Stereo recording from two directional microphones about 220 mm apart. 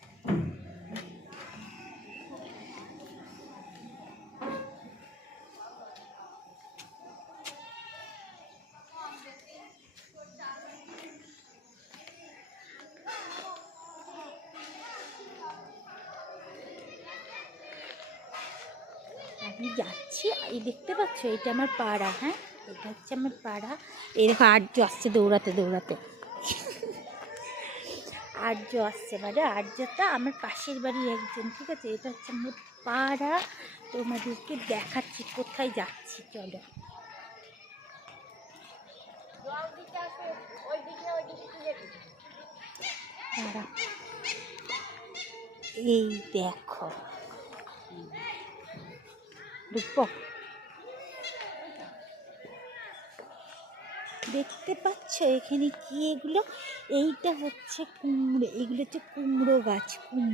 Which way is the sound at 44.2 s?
50° left (ahead or behind).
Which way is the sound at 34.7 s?
10° right (ahead or behind).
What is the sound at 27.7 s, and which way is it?
Music, 30° right (ahead or behind).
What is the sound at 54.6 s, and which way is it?
A woman's voice, 35° right (ahead or behind).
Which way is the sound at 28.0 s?
10° right (ahead or behind).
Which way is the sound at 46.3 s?
20° right (ahead or behind).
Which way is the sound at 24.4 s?
50° right (ahead or behind).